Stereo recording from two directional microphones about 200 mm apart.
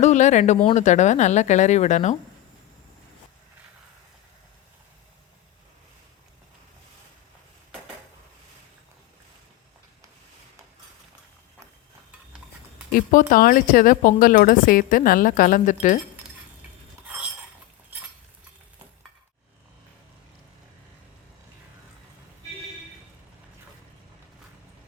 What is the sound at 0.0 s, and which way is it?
Speech, 35° left (ahead or behind).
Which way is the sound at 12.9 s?
45° left (ahead or behind).